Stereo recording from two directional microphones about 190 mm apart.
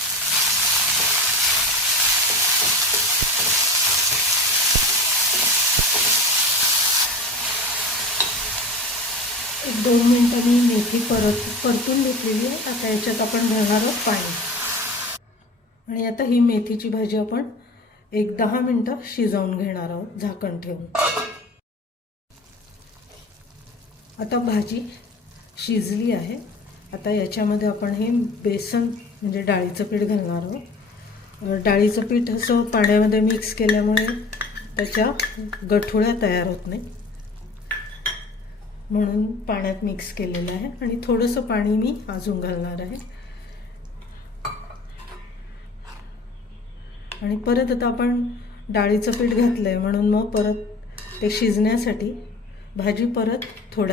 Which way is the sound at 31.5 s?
50° left (ahead or behind).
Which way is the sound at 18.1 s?
50° left (ahead or behind).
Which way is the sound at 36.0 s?
60° left (ahead or behind).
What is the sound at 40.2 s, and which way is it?
A woman's voice, 55° left (ahead or behind).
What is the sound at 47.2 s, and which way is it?
A woman's voice, 60° left (ahead or behind).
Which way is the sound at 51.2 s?
55° left (ahead or behind).